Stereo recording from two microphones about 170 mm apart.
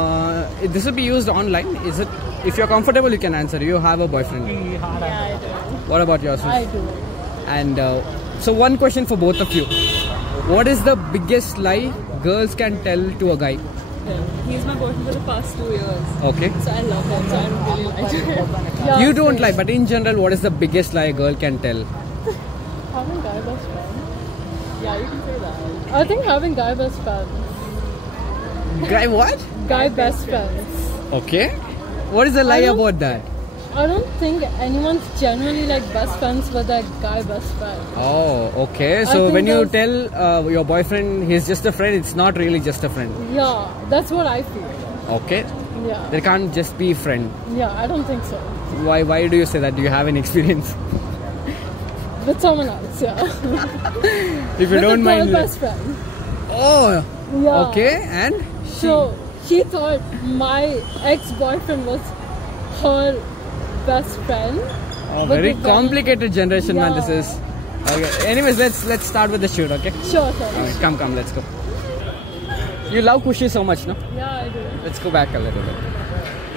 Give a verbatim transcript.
Uh, this will be used online. Is it? If you're comfortable, you can answer. You have a boyfriend. Yeah, I do. What about yourself? I do. And uh, so one question for both of you. What is the biggest lie girls can tell to a guy? He's my boyfriend for the past two years. Okay. So I love him, so I don't really like it. Yeah, you don't lie, but in general, what is the biggest lie a girl can tell? Having guy best friends. Yeah, you can say that. I think having guy best friends. Guy what? Guy best friends. Okay. What is the lie about that? I don't think anyone's generally like best friends with a guy best friend. Oh, okay. So when you tell uh, your boyfriend he's just a friend, it's not really just a friend. Yeah, that's what I feel. Okay. Yeah. There can't just be friend. Yeah, I don't think so. Why? Why do you say that? Do you have any experience? With someone else, yeah. If you with don't mind. With best friend. Oh. Yeah. Okay. And she. So she thought my ex-boyfriend was her best friend. Oh, very complicated generation, yeah. Man. This is. Okay. Anyways, let's let's start with the shoot. Okay. Sure, sir. Right, come, come. Let's go. You love Kushi so much, no? Yeah, I do. Let's go back a little bit.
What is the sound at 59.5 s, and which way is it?
Speech, 30° left (ahead or behind).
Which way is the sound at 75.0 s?
90° right.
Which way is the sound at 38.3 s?
65° left (ahead or behind).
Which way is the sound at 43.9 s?
30° left (ahead or behind).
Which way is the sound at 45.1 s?
65° left (ahead or behind).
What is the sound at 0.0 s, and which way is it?
Speech, 70° left (ahead or behind).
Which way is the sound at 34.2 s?
30° left (ahead or behind).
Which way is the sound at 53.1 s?
70° left (ahead or behind).